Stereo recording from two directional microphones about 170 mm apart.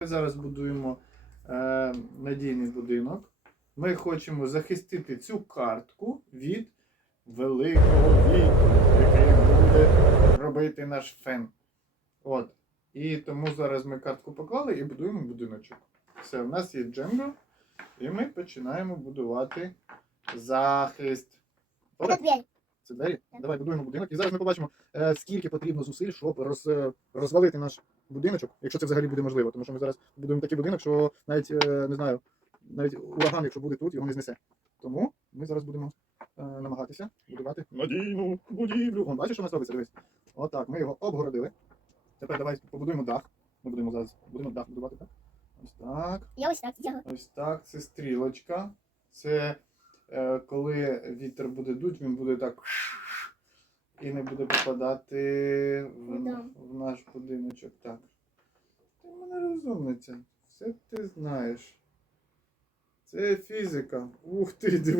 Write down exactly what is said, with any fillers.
Ми зараз будуємо е, надійний будинок. Ми хочемо захистити цю картку від великого вітру, який буде робити наш фен. От. І тому зараз ми картку поклали і будуємо будиночок. Все, в нас є Django, і ми починаємо будувати захист. Добре? Це двері. Давай будуємо будинок. І зараз ми побачимо, е, скільки потрібно зусиль, щоб роз, розвалити наш будиночок, якщо це взагалі буде можливо. Тому що ми зараз будуємо такий будинок, що навіть, е, не знаю, навіть ураган, якщо буде тут, його не знесе. Тому ми зараз будемо е, намагатися будувати надійну будівлю. Вон, бачиш, що у нас робиться? Дивись. Отак, ми його обгородили. Тепер давай побудуємо дах. Ми будемо зараз будемо дах будувати, так? Ось так. Я ось так зробив. Ось так, це стрілочка. Це е, коли вітер буде дуть, він буде так і не буде попадати в, в наш будиночок. Так. Ти в мене розумниця. Все ти знаєш. Це фізика. Ух ти, диви.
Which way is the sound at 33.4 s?
15° left (ahead or behind).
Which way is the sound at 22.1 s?
15° right (ahead or behind).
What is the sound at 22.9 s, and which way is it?
A man's voice, 5° left (ahead or behind).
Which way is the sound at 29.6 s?
Centre (ahead or behind).